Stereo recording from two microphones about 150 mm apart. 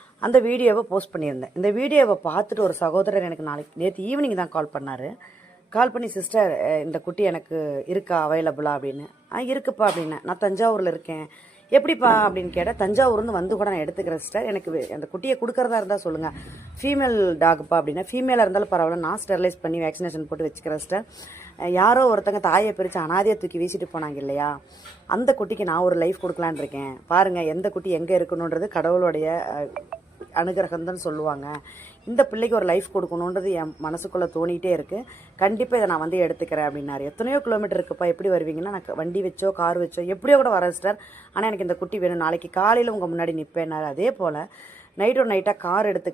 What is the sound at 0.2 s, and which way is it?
Speech, 10° left (ahead or behind).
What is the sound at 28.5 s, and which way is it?
A woman's voice, 5° left (ahead or behind).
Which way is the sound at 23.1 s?
15° left (ahead or behind).